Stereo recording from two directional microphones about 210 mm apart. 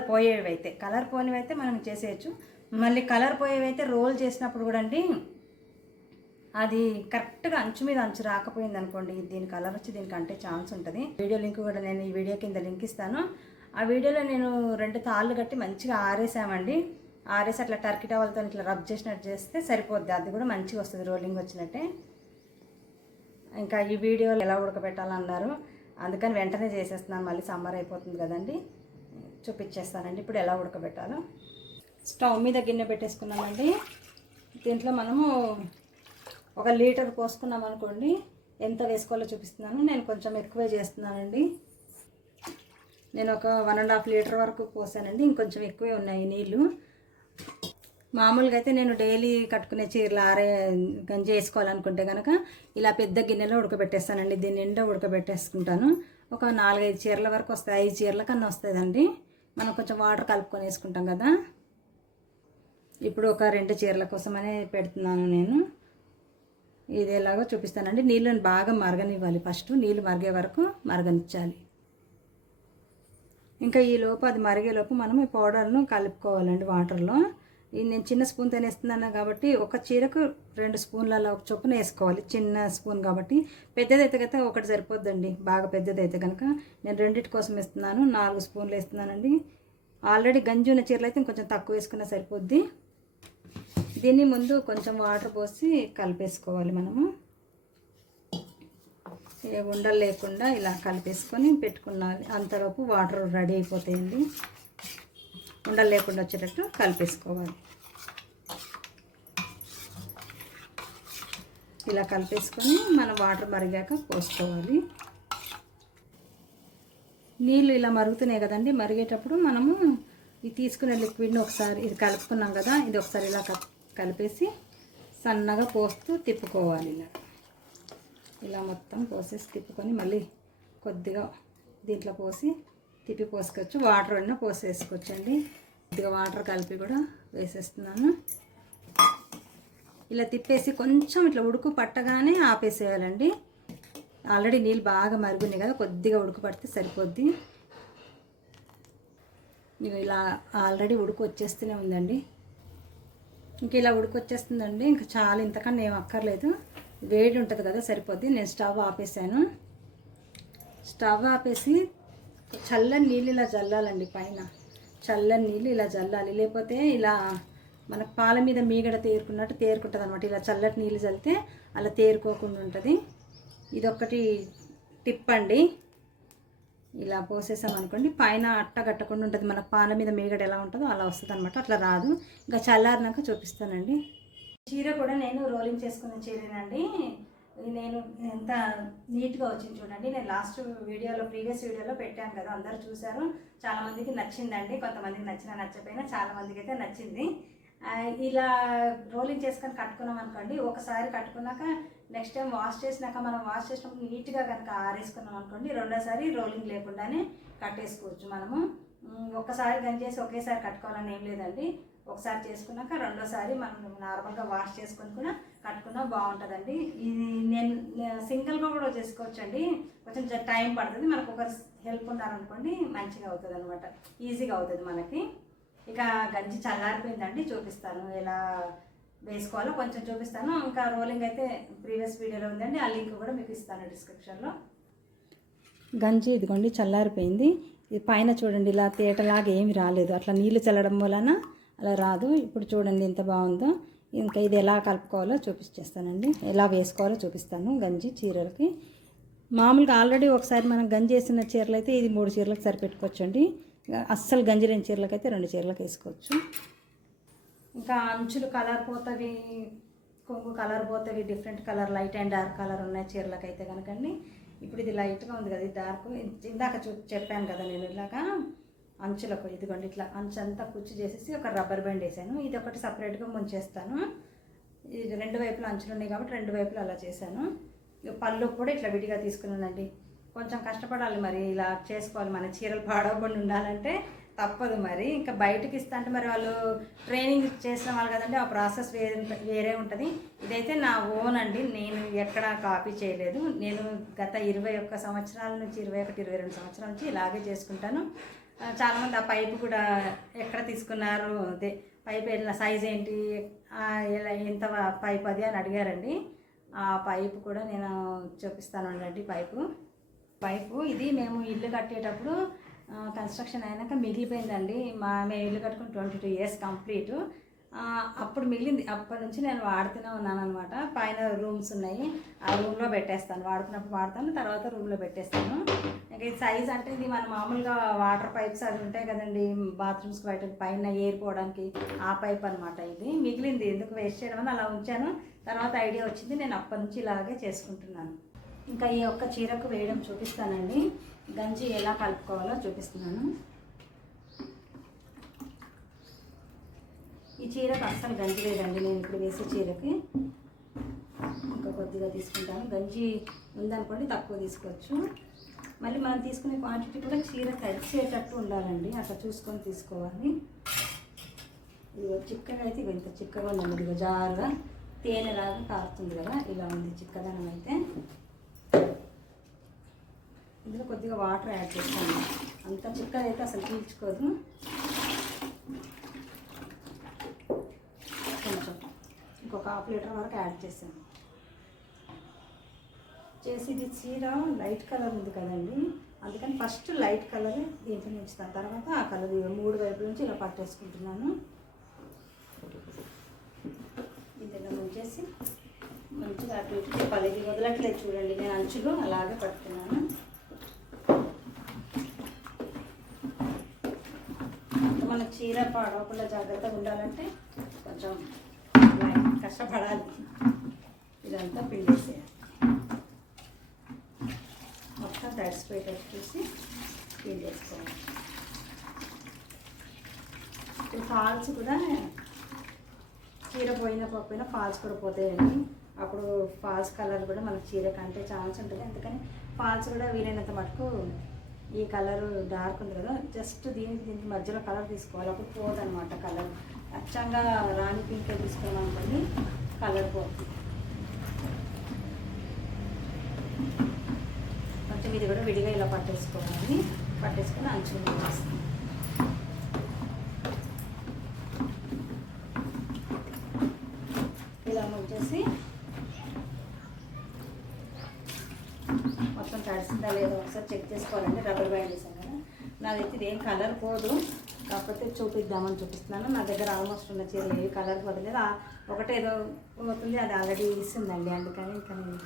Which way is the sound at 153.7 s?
45° right (ahead or behind).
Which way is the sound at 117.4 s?
50° right (ahead or behind).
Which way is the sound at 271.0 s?
5° right (ahead or behind).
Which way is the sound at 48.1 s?
55° right (ahead or behind).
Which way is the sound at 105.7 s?
45° right (ahead or behind).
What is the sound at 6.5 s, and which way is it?
A woman's voice, centre (ahead or behind).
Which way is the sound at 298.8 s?
Centre (ahead or behind).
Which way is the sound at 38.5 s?
30° right (ahead or behind).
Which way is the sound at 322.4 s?
15° left (ahead or behind).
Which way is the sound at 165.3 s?
45° right (ahead or behind).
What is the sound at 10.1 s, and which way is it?
A woman's voice, centre (ahead or behind).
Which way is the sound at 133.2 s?
45° right (ahead or behind).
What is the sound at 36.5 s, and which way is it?
A woman's voice, 25° right (ahead or behind).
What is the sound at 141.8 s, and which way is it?
A woman's voice, 50° right (ahead or behind).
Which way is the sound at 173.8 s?
50° right (ahead or behind).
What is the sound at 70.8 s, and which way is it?
Speech, 50° right (ahead or behind).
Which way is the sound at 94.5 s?
50° right (ahead or behind).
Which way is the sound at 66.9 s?
45° right (ahead or behind).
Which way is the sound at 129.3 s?
40° right (ahead or behind).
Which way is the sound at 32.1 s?
35° right (ahead or behind).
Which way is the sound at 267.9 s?
Centre (ahead or behind).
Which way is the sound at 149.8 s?
50° right (ahead or behind).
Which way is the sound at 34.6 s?
25° right (ahead or behind).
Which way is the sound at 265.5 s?
5° left (ahead or behind).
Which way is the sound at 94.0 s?
50° right (ahead or behind).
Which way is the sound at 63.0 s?
50° right (ahead or behind).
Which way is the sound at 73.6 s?
50° right (ahead or behind).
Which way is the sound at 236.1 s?
20° right (ahead or behind).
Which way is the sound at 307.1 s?
Centre (ahead or behind).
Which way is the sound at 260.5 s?
Centre (ahead or behind).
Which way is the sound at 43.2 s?
50° right (ahead or behind).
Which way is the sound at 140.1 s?
50° right (ahead or behind).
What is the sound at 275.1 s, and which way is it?
A woman's voice, centre (ahead or behind).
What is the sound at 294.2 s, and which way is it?
A woman's voice, centre (ahead or behind).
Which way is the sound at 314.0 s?
Centre (ahead or behind).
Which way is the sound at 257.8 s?
Centre (ahead or behind).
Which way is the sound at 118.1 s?
50° right (ahead or behind).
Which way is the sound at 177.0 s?
50° right (ahead or behind).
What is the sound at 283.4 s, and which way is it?
A woman's voice, centre (ahead or behind).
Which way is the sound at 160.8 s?
50° right (ahead or behind).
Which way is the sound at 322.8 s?
Centre (ahead or behind).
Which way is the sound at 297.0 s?
Centre (ahead or behind).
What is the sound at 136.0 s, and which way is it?
Speech, 50° right (ahead or behind).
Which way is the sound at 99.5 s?
45° right (ahead or behind).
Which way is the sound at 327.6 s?
5° right (ahead or behind).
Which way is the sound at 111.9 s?
50° right (ahead or behind).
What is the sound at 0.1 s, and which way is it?
A woman's voice, centre (ahead or behind).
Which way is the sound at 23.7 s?
Centre (ahead or behind).